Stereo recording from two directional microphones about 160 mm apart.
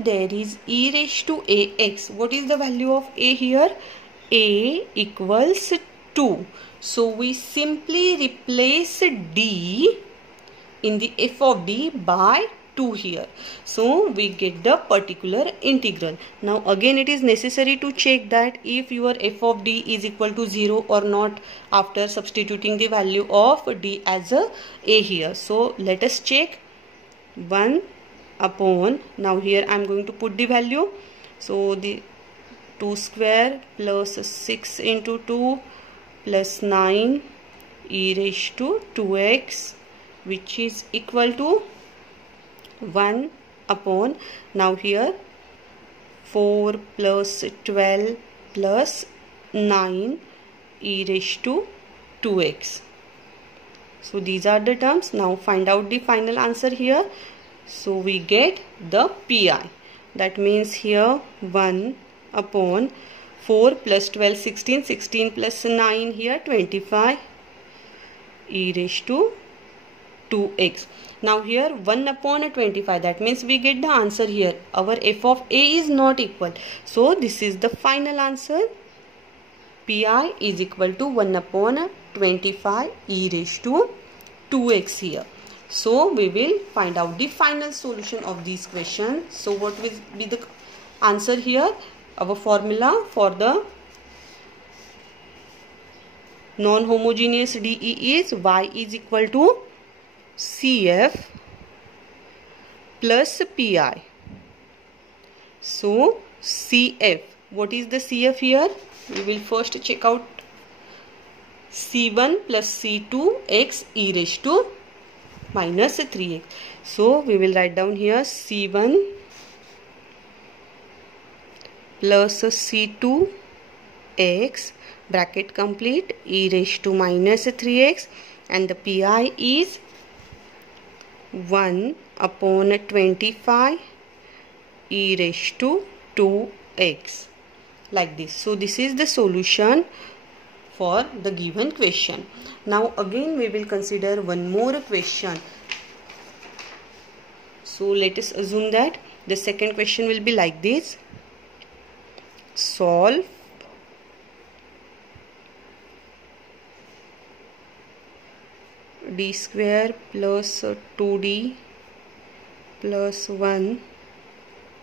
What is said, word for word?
there is e raised to ax. What is the value of a here? A equals two. So we simply replace d in the f of d by two here. So we get the particular integral. Now again it is necessary to check that if your f of d is equal to zero or not after substituting the value of d as a a here. So let us check. one upon, now here I am going to put the value. So the two square plus six into two plus nine e raised to two x, which is equal to one upon, now here four plus twelve plus nine e raised to two x. So these are the terms. Now find out the final answer here. So we get the pi. That means here one upon four plus twelve, sixteen, sixteen plus nine here twenty-five e raised to two x. Now here one upon twenty-five, that means we get the answer here. Our f of a is not equal. So this is the final answer. Pi is equal to one upon twenty-five e raised to two x here. So we will find out the final solution of this question. So what will be the answer here? Our formula for the non-homogeneous D E is y is equal to C F plus Pi. So C F, what is the C F here? We will first check out C one plus C two x e raised to minus three x. So we will write down here C one plus C two x bracket complete e raised to minus three x, and the Pi is one upon twenty-five e raised to two x, like this. So this is the solution for the given question. Now again we will consider one more question. So let us assume that the second question will be like this. Solve d square plus two d plus one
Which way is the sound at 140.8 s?
30° right (ahead or behind).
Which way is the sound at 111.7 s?
40° right (ahead or behind).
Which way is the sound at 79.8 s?
45° right (ahead or behind).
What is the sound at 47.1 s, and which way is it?
Speech, 45° right (ahead or behind).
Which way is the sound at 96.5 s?
50° right (ahead or behind).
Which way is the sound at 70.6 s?
40° right (ahead or behind).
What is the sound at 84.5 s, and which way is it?
A woman's voice, 30° right (ahead or behind).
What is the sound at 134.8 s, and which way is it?
Speech, 60° right (ahead or behind).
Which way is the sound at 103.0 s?
60° right (ahead or behind).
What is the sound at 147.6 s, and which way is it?
Speech, 35° right (ahead or behind).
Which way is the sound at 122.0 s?
65° right (ahead or behind).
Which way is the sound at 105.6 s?
50° right (ahead or behind).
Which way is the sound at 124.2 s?
65° right (ahead or behind).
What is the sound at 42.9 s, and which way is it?
Speech, 50° right (ahead or behind).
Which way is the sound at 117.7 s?
60° right (ahead or behind).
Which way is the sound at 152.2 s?
60° right (ahead or behind).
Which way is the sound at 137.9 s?
40° right (ahead or behind).